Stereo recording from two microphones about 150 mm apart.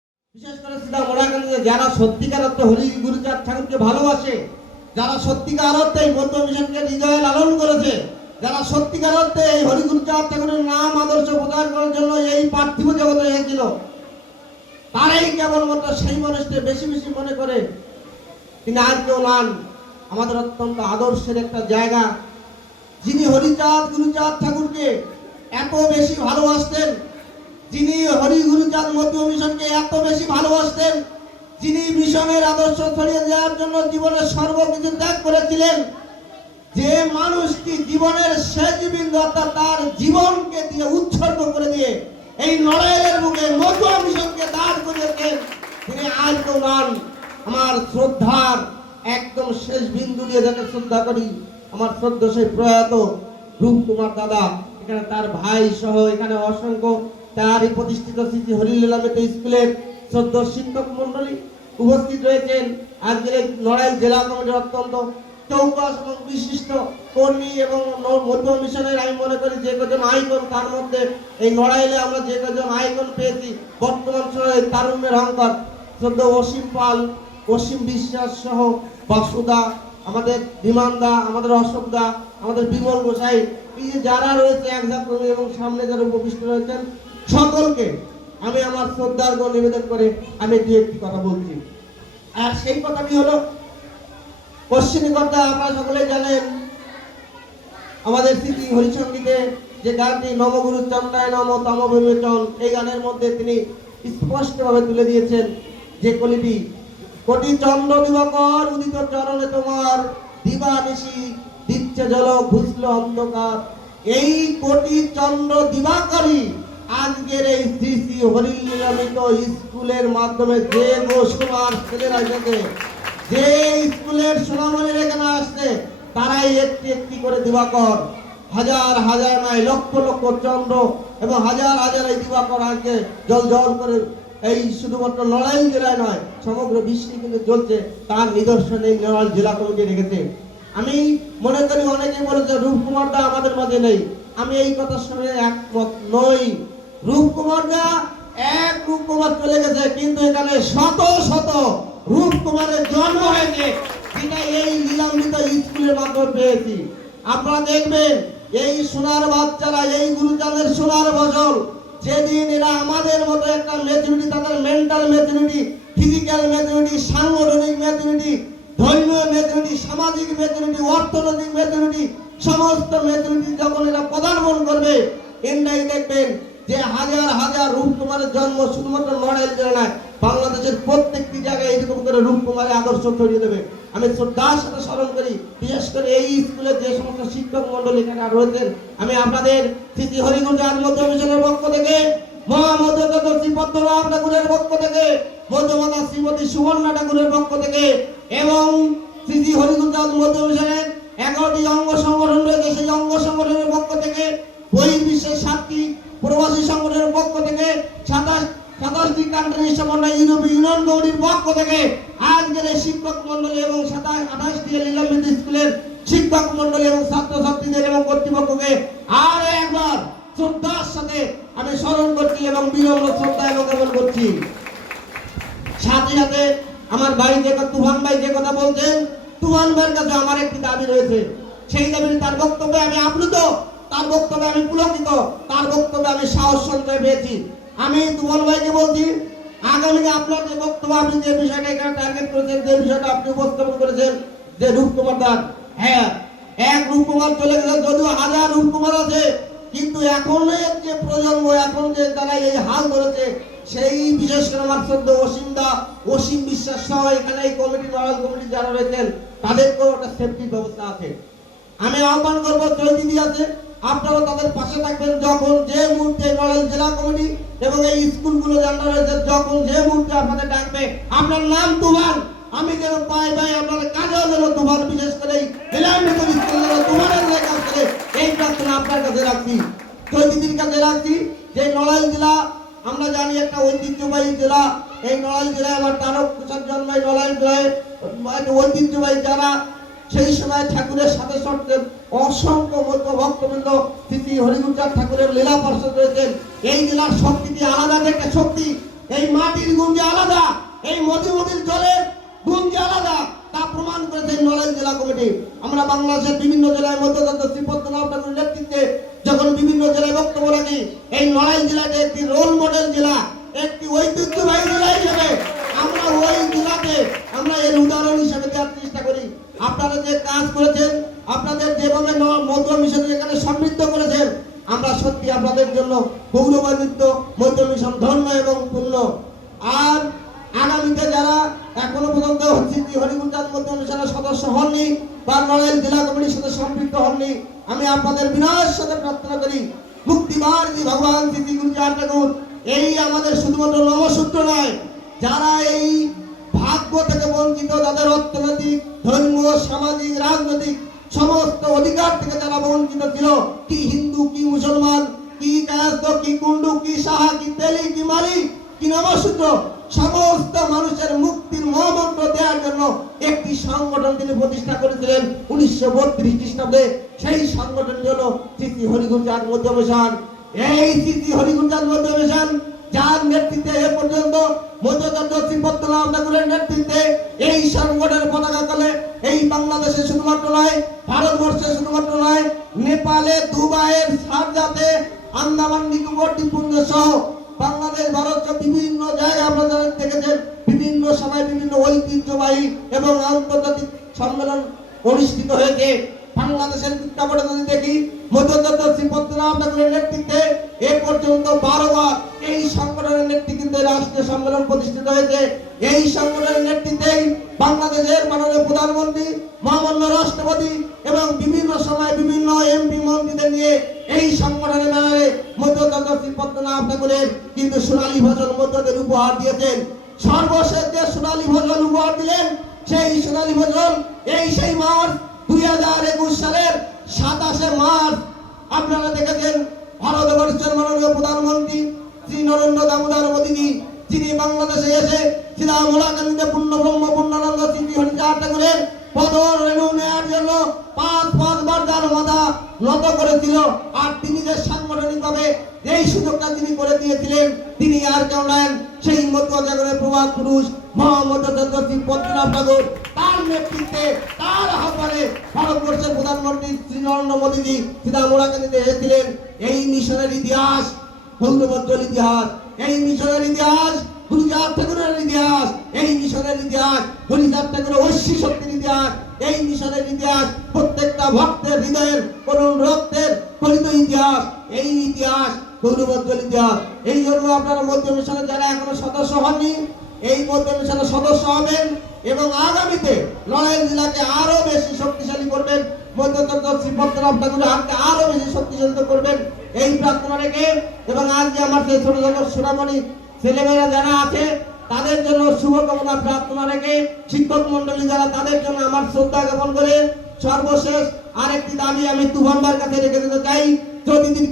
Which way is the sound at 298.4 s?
45° right (ahead or behind).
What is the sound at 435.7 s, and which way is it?
Music, 45° right (ahead or behind).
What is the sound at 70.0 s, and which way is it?
A man's voice, 45° right (ahead or behind).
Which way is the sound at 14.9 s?
45° right (ahead or behind).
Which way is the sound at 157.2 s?
45° right (ahead or behind).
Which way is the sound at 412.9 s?
45° right (ahead or behind).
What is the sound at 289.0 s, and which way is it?
A man's voice, 45° right (ahead or behind).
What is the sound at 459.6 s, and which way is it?
A man's voice, 45° right (ahead or behind).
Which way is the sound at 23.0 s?
45° right (ahead or behind).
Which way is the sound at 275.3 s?
45° right (ahead or behind).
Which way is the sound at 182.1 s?
45° right (ahead or behind).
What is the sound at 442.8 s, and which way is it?
A man's voice, 45° right (ahead or behind).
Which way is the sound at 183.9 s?
45° right (ahead or behind).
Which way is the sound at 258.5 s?
45° right (ahead or behind).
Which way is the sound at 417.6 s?
45° right (ahead or behind).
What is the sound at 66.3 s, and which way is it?
A man's voice, 45° right (ahead or behind).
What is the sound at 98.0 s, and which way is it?
A man's voice, 45° right (ahead or behind).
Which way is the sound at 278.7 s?
45° right (ahead or behind).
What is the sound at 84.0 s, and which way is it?
A man's voice, 45° right (ahead or behind).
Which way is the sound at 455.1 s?
45° right (ahead or behind).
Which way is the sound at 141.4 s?
45° right (ahead or behind).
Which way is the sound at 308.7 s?
45° right (ahead or behind).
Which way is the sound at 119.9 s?
45° right (ahead or behind).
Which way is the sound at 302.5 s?
45° right (ahead or behind).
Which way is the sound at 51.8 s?
45° right (ahead or behind).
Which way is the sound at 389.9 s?
45° right (ahead or behind).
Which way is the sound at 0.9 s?
45° right (ahead or behind).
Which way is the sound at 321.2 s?
45° right (ahead or behind).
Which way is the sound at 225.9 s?
45° right (ahead or behind).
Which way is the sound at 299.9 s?
45° right (ahead or behind).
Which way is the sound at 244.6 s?
45° right (ahead or behind).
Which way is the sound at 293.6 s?
45° right (ahead or behind).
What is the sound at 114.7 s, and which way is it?
A man's voice, 45° right (ahead or behind).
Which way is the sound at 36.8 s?
45° right (ahead or behind).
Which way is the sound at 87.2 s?
45° right (ahead or behind).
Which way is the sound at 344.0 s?
45° right (ahead or behind).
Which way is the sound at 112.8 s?
45° right (ahead or behind).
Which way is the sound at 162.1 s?
45° right (ahead or behind).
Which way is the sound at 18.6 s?
45° right (ahead or behind).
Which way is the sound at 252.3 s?
45° right (ahead or behind).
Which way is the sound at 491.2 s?
45° right (ahead or behind).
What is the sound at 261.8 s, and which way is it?
A man's voice, 45° right (ahead or behind).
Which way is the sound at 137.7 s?
45° right (ahead or behind).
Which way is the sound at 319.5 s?
45° right (ahead or behind).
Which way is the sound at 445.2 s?
45° right (ahead or behind).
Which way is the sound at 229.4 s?
45° right (ahead or behind).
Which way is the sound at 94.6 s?
45° right (ahead or behind).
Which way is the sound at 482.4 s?
45° right (ahead or behind).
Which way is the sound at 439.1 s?
45° right (ahead or behind).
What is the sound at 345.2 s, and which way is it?
Speech, 45° right (ahead or behind).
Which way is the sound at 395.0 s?
45° right (ahead or behind).